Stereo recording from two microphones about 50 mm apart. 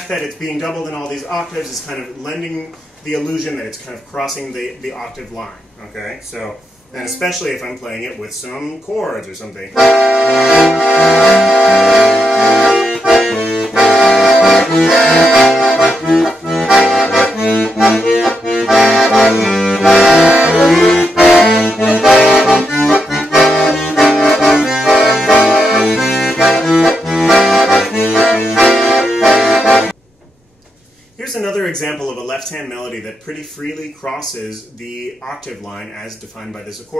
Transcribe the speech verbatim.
that it's being doubled in all these octaves is kind of lending the illusion that it's kind of crossing the, the octave line, okay? So, and especially if I'm playing it with some chords or something. Here's another example of a left-hand melody that pretty freely crosses the octave line as defined by this accord.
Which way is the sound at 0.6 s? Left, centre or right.
Centre.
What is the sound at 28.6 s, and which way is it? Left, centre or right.
Accordion, centre.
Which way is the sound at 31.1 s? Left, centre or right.
Centre.